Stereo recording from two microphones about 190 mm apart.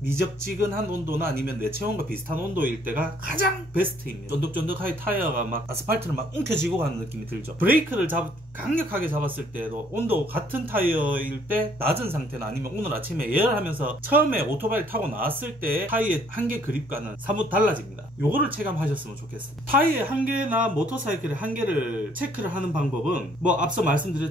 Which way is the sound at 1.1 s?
50° right (ahead or behind).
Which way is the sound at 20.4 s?
5° right (ahead or behind).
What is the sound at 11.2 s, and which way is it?
Speech, 50° right (ahead or behind).